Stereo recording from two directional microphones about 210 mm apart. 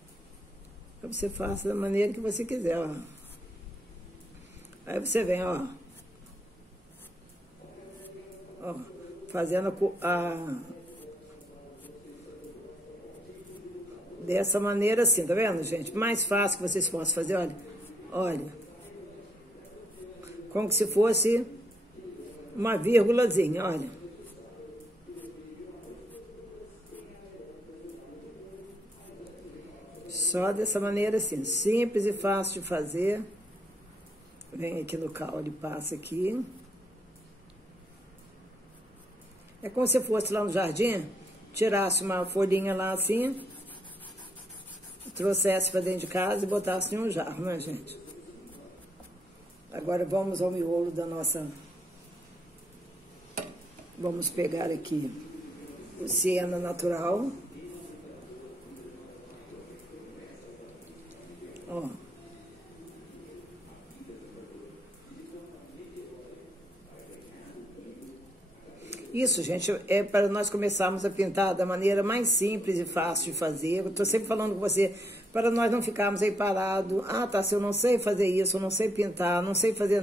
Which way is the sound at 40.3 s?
10° right (ahead or behind).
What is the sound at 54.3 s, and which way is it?
Speech, 15° right (ahead or behind).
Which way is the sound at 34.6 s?
10° right (ahead or behind).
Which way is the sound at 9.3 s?
10° right (ahead or behind).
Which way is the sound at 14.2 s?
10° right (ahead or behind).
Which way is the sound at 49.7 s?
15° right (ahead or behind).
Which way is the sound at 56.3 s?
10° right (ahead or behind).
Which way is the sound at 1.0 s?
10° right (ahead or behind).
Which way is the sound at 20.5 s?
10° right (ahead or behind).